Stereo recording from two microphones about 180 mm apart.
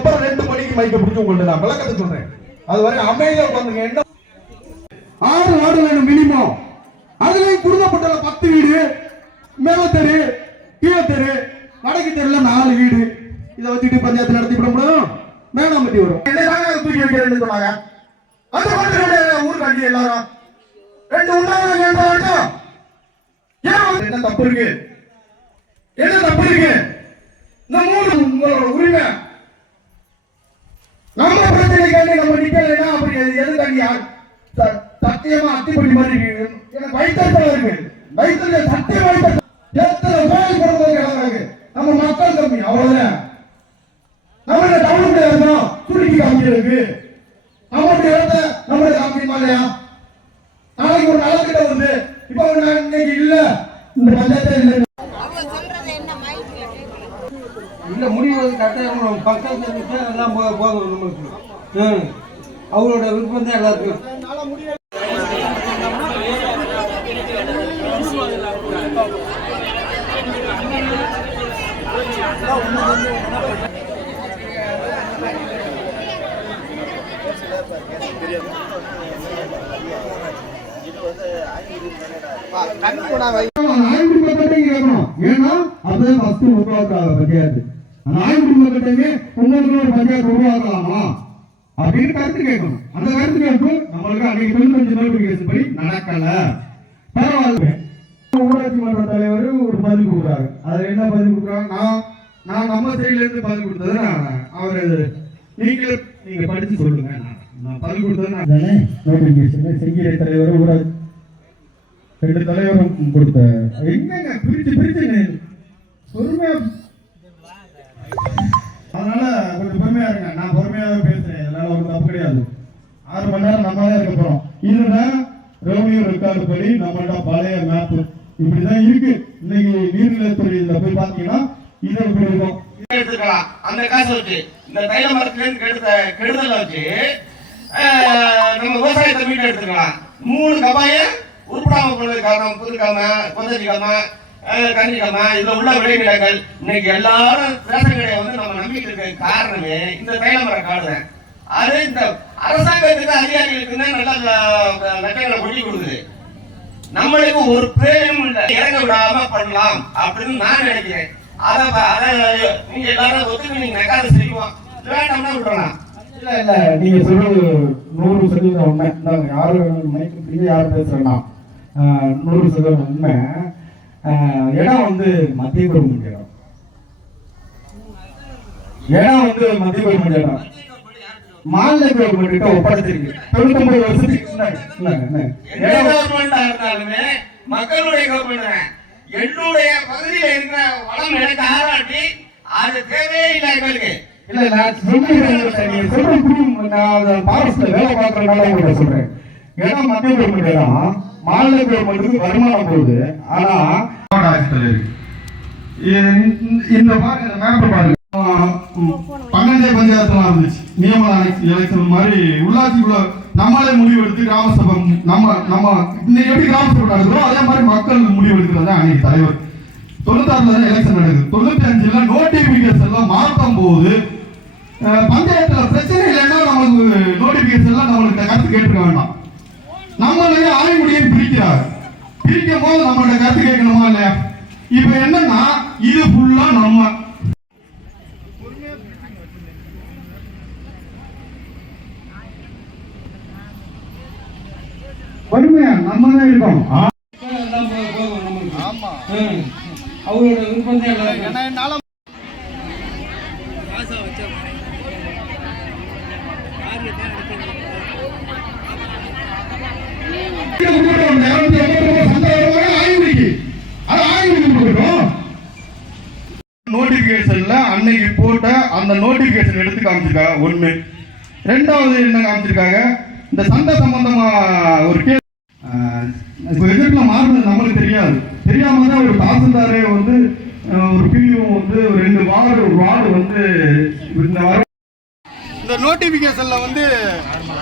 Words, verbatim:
அப்புறம் ரெண்டு மணிக்கு மைக்க பிடிச்சி உங்கள்ட்ட நான் விளக்கத்தை சொல்றேன். அது வரை அமைதியா உட்காந்துங்க. என்ன ஆறு வார்டு வேணும் மினிமம். அதுலயும் குடும்பப்பட்ட பத்து வீடு, மேல தெரு, கீழே தெரு, வடக்கு தெருல நாலு வீடு. இதை வச்சுட்டு பஞ்சாயத்து நடத்தி விட முடியும்? வேணாம் பத்தி வரும். தூக்கி வைக்கிறேன்னு சொன்னாங்க. அது மட்டும் ஊர் கட்டி எல்லாரும் ரெண்டு உண்டாங்க. என்ன தப்பு இருக்கு? என்ன தப்பு இருக்கு? இந்த மூணு உங்களோட உரிமை. நம்ம பிரச்சனைக்காண்டி நம்ம நிக்கலைன்னா அப்படி எதுக்காண்டி சத்தியமா அத்திப்படி மாதிரி எனக்கு வைத்தறிச்சலா இருக்கு. வைத்தறிச்சல் சத்தியம் வைத்தறிச்சல் எத்தனை கோயில் போடும்போது கிடக்குறாங்க. நம்ம மக்கள் கம்மி, அவ்வளவுதான். நம்ம டவுனுடைய இடத்தான் சுருக்கி காமிக்கிறதுக்கு நம்மளுடைய இடத்த நம்மளுடைய காமிக்குமா இல்லையா? நாளைக்கு ஒரு நலத்திட்ட வருது. இப்ப இன்னைக்கு இல்ல, இந்த பஞ்சாயத்து இல்ல இல்ல முடிவு கரெக்டாக பக்கத்து எல்லாம் போதும் நம்மளுக்கு. அவங்களோட விருப்பம் தான் எல்லாருக்கும். ஏன்னா அதுதான் ஃபர்ஸ்ட் உருவாக்குறாங்க பஞ்சாயத்து. நாயக்குடி மக்கள்கிட்டயுமே உங்களுக்கு ஒரு பஞ்சாயத்து உருவாக்கலாமா அப்படின்னு கருத்து கேட்கணும். அந்த கருத்து கேட்கும் நம்மளுக்கு அன்னைக்கு தொண்ணூத்தஞ்சு நோட்டிபிகேஷன் படி நடக்கல. பரவாயில்ல, ஊராட்சி மன்ற தலைவர் ஒரு பதிவு கொடுக்குறாரு. அதுல என்ன பதிவு கொடுக்குறாங்க? நான் நான் நம்ம சைட்ல இருந்து பதிவு கொடுத்தது அவரு நீங்களே நீங்க படிச்சு சொல்லுங்க. நான் பதிவு கொடுத்தது நோட்டிபிகேஷன் செங்கிரை தலைவர் ஊராட்சி ரெண்டு தலைவரும் கொடுத்த என்னங்க பிரிச்சு பிரிச்சு பொறுமையா. அதனால கொஞ்சம் பொறுமையா இருங்க. நான் பொறுமையாவே பேசுறேன். அதனால ஒரு தப்பு கிடையாது. ஆறு மணி நேரம் நம்ம தான் இருக்க போறோம். இதுதான் ரெவன்யூ ரெக்கார்டு படி நம்மளோட பழைய மேப் இப்படிதான் இருக்கு. இன்னைக்கு நீர்நிலைத்துறையில போய் பாத்தீங்கன்னா இது இப்படி இருக்கும். எடுத்துக்கலாம் அந்த காசை வச்சு இந்த தைல மரத்துல கெடுத கெடுதல வச்சு நம்ம விவசாயத்தை மீட்டு எடுத்துக்கலாம். மூணு கபாய உருப்படாம போனது காரணம் புதுக்காம கொந்தரிக்காம கண்டிக்காம இதுல உள்ள விளைநிலங்கள் இன்னைக்கு எல்லாரும் ரேஷன் கடையை வந்து நம்ம நம்பிட்டு இருக்க காரணமே இந்த தைலமர காடு தான். அது இந்த அரசாங்கத்துக்கு அதிகாரிகளுக்கு தான் நல்ல லட்சங்களை கொட்டி கொடுக்குது. நம்மளுக்கு ஒரு பிரேம் இல்லை, இறங்க விடாம பண்ணலாம் அப்படின்னு நான் நினைக்கிறேன். அதை அதை நீங்க எல்லாரும் ஒத்துக்கு நீங்க நெக்காத செய்வோம் வேண்டாம்னா விட்டுறலாம். இல்ல இல்ல நீங்க சொல்றது நூறு சதவீதம் உண்மை. யாரும் மைக்கு யாரும் பேசுறேன்னா நூறு சதவீதம் உண்மை. இடம் வந்து மத்திய கவர்மெண்ட் இடம். இடம் வந்து மத்திய கவர்மெண்ட் இடம் மாநில கவர்மெண்ட் கிட்ட ஒப்படைச்சிருக்கு. தொண்ணூத்தி ஒன்பது வருஷத்துக்கு மக்களுடைய கவர்மெண்ட் என்னுடைய பகுதியில் இருக்கிற வளம் எனக்கு ஆராட்டி அது தேவையே இல்லை எங்களுக்கு. இல்ல நான் பாரஸ்ட்ல வேலை பார்க்கறதுனால உங்கள்கிட்ட சொல்றேன். ஏன்னா மத்திய கவர்மெண்ட் இடம் மாநில கவர்மெண்ட்டுக்கு வருமானம் போகுது. ஆனா இந்த மேப் பாருங்க, பன்னெண்டே பஞ்சாயத்துலாம் இருந்துச்சு. நியமன எலெக்ஷன் மாதிரி உள்ளாட்சிக்குள்ள நம்மளே முடிவெடுத்து கிராம சபை நம்ம நம்ம இன்னைக்கு எப்படி கிராம சபை நடக்குதோ அதே மாதிரி மக்கள் முடிவெடுக்கிறது அன்னைக்கு தலைவர். தொண்ணூத்தாறுல தான் எலெக்ஷன் நடக்குது. தொண்ணூத்தி அஞ்சுல நோட்டிபிகேஷன் எல்லாம் மாற்றும் போது பஞ்சாயத்துல பிரச்சனை இல்லைன்னா நமக்கு நோட்டிபிகேஷன் எல்லாம் நம்மளுக்கு கருத்து கேட்டுக்க வேண்டாம். நம்மளே ஆய்வுடியும் பிரிக்கிறார். பிரிக்கும் போது நம்மளோட கருத்து கேட்கணுமா இல்லையா? இப்ப என்னன்னா இது ஃபுல்லா நம்ம பொறுமையா நம்ம தான் இருக்கோம். அவரோட விருப்பம் தான். நோட்டிபிகேஷன்ல அன்னைக்கு போட்ட அந்த நோட்டிபிகேஷன் எடுத்து காமிச்சிருக்காங்க. ஒண்ணு. ரெண்டாவது என்ன காமிச்சிருக்காங்க, இந்த சண்டை சம்பந்தமா ஒரு கேஸ் எதிர்ப்புல மாறுறது நம்மளுக்கு தெரியாது. தெரியாம தான் ஒரு தாசில்தாரே வந்து ஒரு பிரிவு வந்து ஒரு ரெண்டு வார்டு ஒரு வார்டு வந்து இந்த நோட்டிபிகேஷன்ல வந்து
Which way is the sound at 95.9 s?
65° left (ahead or behind).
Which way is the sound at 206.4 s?
Centre (ahead or behind).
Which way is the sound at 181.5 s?
50° left (ahead or behind).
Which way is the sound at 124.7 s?
50° left (ahead or behind).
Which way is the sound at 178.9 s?
50° left (ahead or behind).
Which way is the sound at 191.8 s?
50° left (ahead or behind).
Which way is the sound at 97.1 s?
70° left (ahead or behind).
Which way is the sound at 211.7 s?
45° left (ahead or behind).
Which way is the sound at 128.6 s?
50° left (ahead or behind).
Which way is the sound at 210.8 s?
30° left (ahead or behind).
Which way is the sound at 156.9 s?
50° left (ahead or behind).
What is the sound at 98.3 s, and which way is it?
A man's voice, 10° left (ahead or behind).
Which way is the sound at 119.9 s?
90° left.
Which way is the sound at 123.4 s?
50° left (ahead or behind).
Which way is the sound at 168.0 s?
45° left (ahead or behind).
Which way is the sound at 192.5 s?
50° left (ahead or behind).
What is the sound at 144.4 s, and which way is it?
A man's voice, 50° left (ahead or behind).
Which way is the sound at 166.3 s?
50° left (ahead or behind).